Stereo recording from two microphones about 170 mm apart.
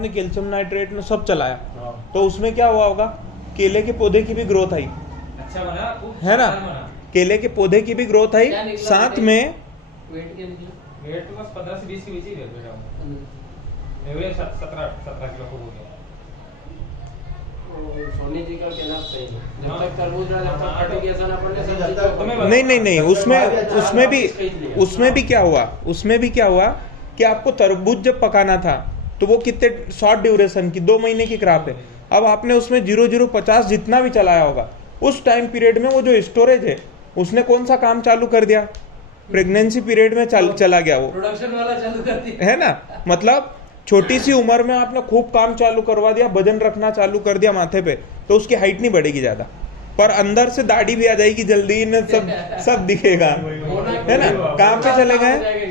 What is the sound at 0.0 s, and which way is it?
Speech, 40° left (ahead or behind).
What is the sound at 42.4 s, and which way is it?
A man's voice, 55° left (ahead or behind).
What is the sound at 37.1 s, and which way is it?
A man's voice, 65° left (ahead or behind).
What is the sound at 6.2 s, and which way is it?
Speech, 35° left (ahead or behind).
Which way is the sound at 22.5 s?
55° left (ahead or behind).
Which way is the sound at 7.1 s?
55° left (ahead or behind).